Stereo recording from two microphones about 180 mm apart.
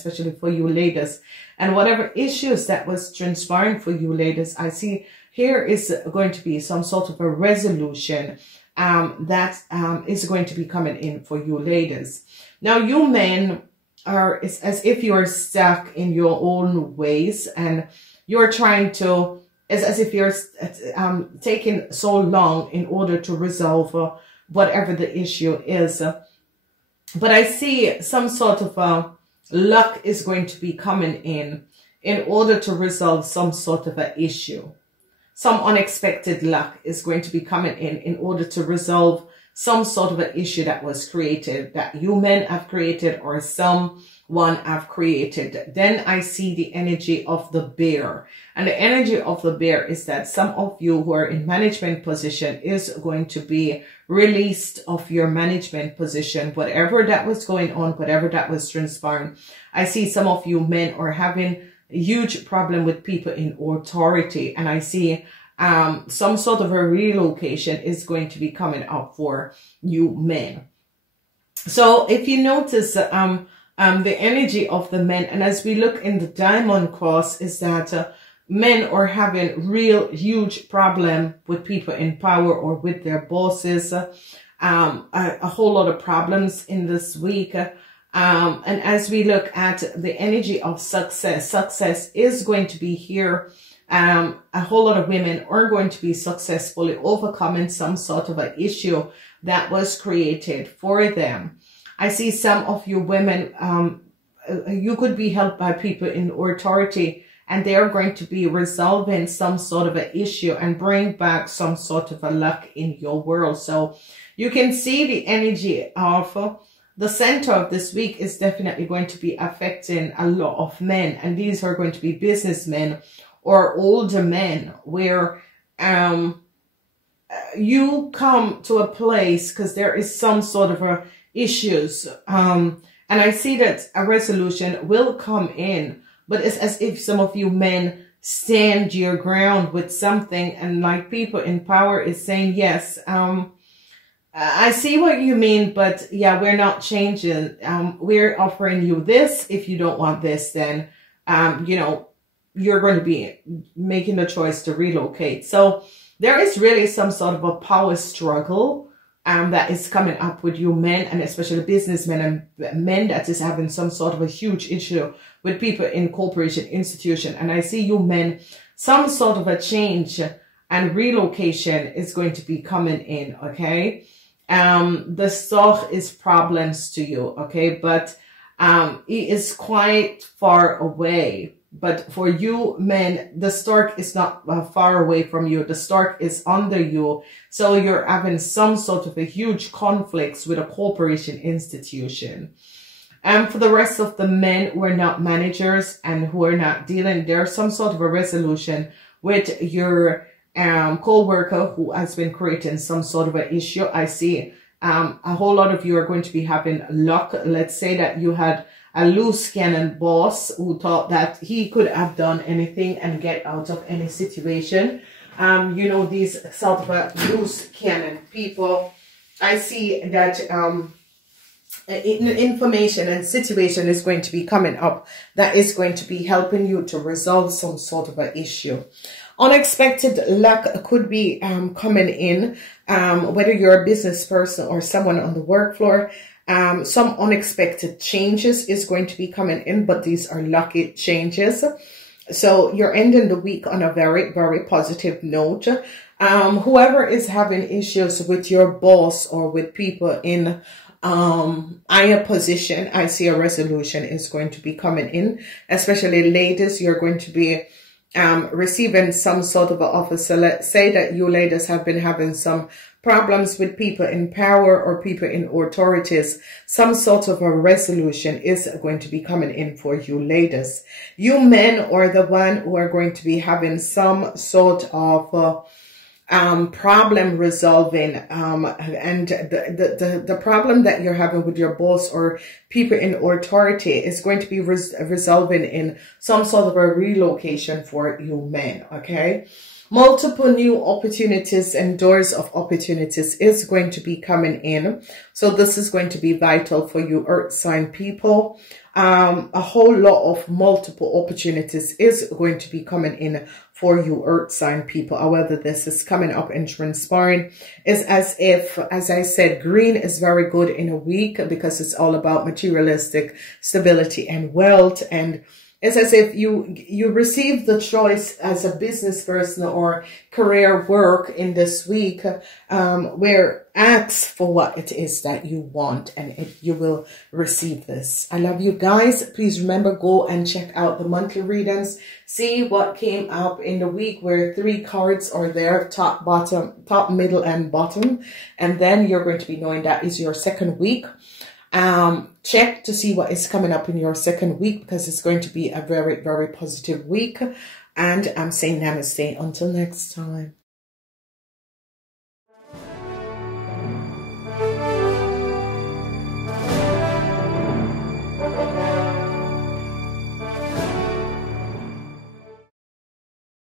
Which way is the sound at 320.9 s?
25° left (ahead or behind).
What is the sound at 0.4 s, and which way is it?
Speech, 35° right (ahead or behind).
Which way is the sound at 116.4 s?
35° right (ahead or behind).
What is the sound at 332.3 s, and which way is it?
A woman's voice, 35° left (ahead or behind).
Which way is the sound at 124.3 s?
35° right (ahead or behind).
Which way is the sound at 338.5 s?
35° left (ahead or behind).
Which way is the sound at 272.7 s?
60° left (ahead or behind).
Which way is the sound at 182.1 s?
35° right (ahead or behind).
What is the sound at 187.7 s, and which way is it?
Speech, 35° right (ahead or behind).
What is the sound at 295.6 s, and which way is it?
Speech, 60° left (ahead or behind).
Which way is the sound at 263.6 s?
60° left (ahead or behind).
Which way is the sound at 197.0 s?
35° right (ahead or behind).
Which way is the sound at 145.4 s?
35° right (ahead or behind).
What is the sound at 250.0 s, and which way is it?
Speech, 45° left (ahead or behind).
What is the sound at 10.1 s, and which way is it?
Speech, 35° right (ahead or behind).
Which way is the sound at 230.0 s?
50° left (ahead or behind).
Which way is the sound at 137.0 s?
35° right (ahead or behind).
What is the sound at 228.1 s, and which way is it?
Speech, 30° left (ahead or behind).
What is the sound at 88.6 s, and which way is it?
Speech, 35° right (ahead or behind).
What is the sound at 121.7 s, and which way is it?
Speech, 40° right (ahead or behind).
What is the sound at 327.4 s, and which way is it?
A woman's voice, 35° left (ahead or behind).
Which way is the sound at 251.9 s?
45° left (ahead or behind).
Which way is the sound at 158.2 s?
30° right (ahead or behind).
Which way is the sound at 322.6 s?
40° left (ahead or behind).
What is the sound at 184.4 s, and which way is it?
Speech, 35° right (ahead or behind).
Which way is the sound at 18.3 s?
35° right (ahead or behind).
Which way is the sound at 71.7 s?
35° right (ahead or behind).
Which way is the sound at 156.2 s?
35° right (ahead or behind).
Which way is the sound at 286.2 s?
45° left (ahead or behind).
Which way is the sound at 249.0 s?
55° left (ahead or behind).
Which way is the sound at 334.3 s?
30° left (ahead or behind).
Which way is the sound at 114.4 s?
35° right (ahead or behind).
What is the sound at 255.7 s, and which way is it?
Speech, 60° left (ahead or behind).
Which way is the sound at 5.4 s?
35° right (ahead or behind).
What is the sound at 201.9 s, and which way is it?
Speech, 35° right (ahead or behind).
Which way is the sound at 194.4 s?
35° right (ahead or behind).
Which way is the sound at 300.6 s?
55° left (ahead or behind).